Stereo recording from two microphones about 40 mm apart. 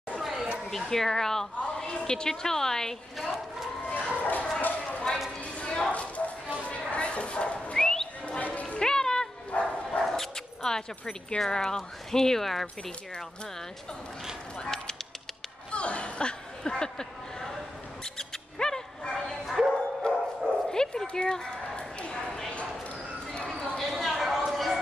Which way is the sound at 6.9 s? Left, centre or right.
Left.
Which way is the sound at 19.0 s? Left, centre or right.
Centre.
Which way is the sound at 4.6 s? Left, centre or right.
Left.